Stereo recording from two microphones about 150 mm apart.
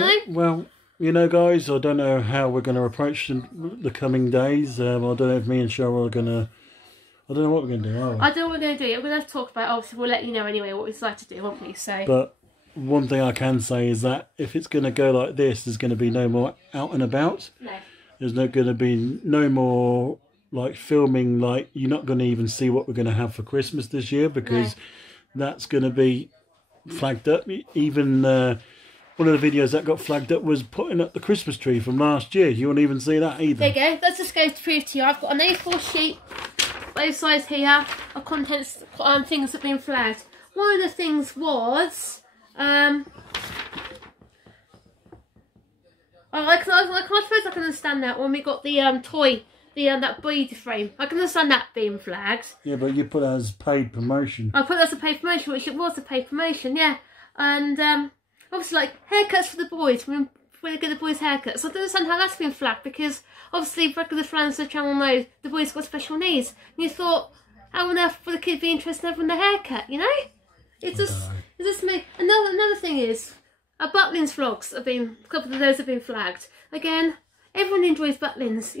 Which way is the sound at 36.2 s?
10° right (ahead or behind).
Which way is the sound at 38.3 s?
25° right (ahead or behind).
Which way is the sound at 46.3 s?
15° right (ahead or behind).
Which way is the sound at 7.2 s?
35° left (ahead or behind).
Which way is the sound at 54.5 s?
15° right (ahead or behind).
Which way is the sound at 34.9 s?
65° right (ahead or behind).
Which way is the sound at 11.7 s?
60° right (ahead or behind).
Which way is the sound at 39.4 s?
30° right (ahead or behind).